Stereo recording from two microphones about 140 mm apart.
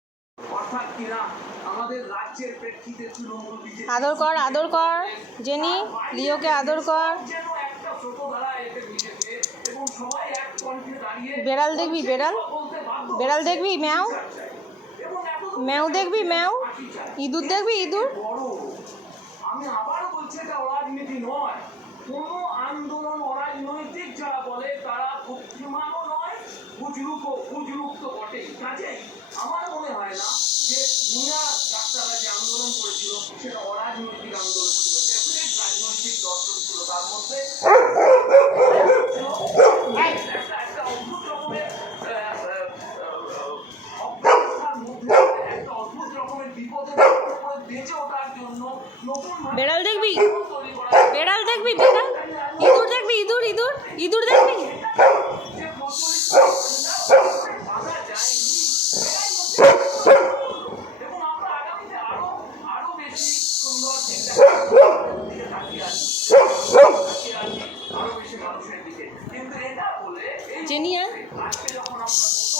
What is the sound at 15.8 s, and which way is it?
A woman's voice, centre (ahead or behind).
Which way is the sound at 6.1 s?
Centre (ahead or behind).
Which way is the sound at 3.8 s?
Centre (ahead or behind).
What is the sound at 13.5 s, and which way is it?
A woman's voice, centre (ahead or behind).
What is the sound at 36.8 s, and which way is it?
Dog, 25° right (ahead or behind).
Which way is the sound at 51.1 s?
10° left (ahead or behind).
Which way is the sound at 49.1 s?
20° left (ahead or behind).